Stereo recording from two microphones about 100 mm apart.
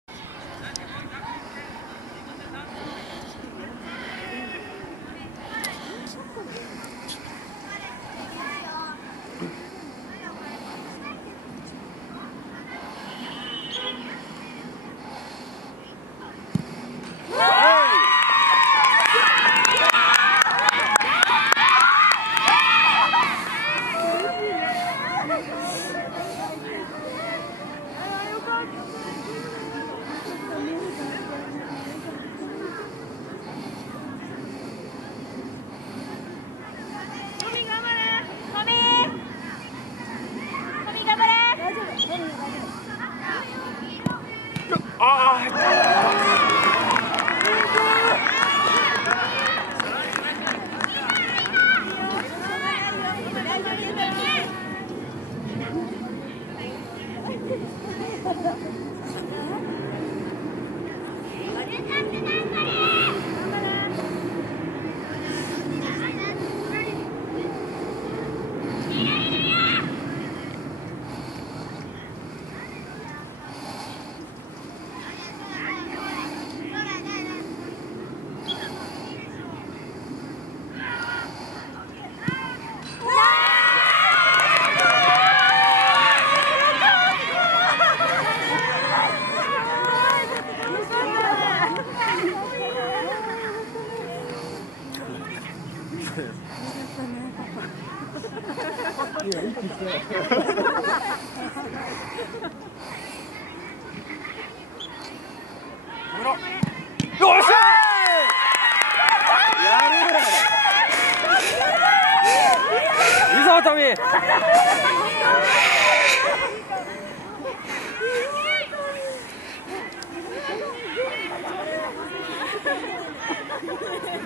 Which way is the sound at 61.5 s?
20° left (ahead or behind).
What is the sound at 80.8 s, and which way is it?
Cat, 35° right (ahead or behind).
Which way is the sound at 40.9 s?
25° left (ahead or behind).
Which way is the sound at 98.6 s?
35° left (ahead or behind).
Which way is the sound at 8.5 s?
25° left (ahead or behind).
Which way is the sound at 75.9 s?
35° right (ahead or behind).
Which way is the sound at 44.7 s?
25° left (ahead or behind).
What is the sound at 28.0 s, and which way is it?
Boat, 25° left (ahead or behind).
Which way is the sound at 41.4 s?
25° left (ahead or behind).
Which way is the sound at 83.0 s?
25° left (ahead or behind).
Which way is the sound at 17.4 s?
25° left (ahead or behind).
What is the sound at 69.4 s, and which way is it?
Neigh, 20° left (ahead or behind).